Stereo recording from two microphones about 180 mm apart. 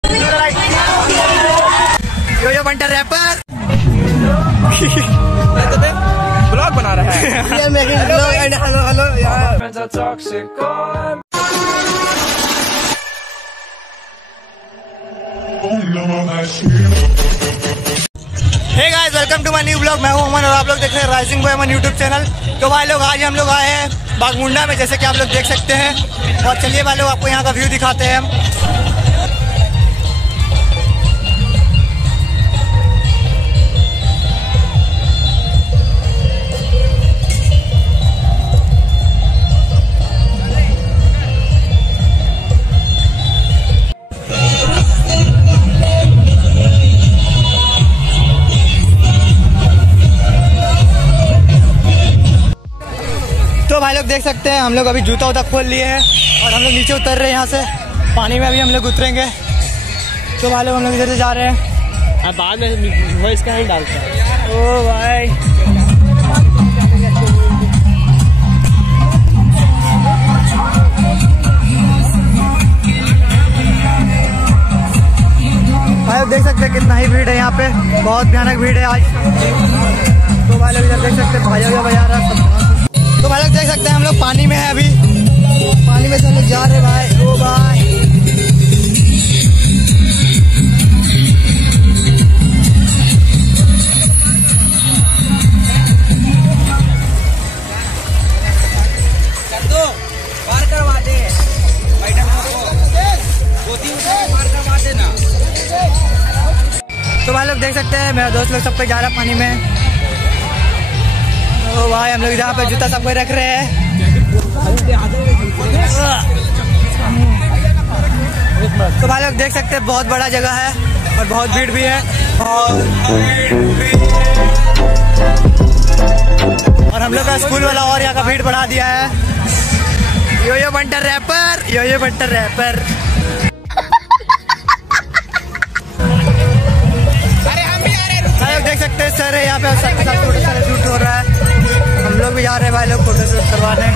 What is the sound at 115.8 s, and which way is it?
Speech, 5° right (ahead or behind).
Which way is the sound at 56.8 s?
5° right (ahead or behind).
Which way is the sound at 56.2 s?
5° left (ahead or behind).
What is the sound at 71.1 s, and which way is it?
Music, 30° right (ahead or behind).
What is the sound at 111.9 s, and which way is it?
Speech, 5° right (ahead or behind).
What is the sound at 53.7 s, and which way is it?
Speech, 5° right (ahead or behind).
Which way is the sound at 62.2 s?
30° left (ahead or behind).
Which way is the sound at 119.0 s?
15° right (ahead or behind).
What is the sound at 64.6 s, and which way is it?
A man's voice, 10° right (ahead or behind).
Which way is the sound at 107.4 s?
10° right (ahead or behind).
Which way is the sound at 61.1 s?
10° right (ahead or behind).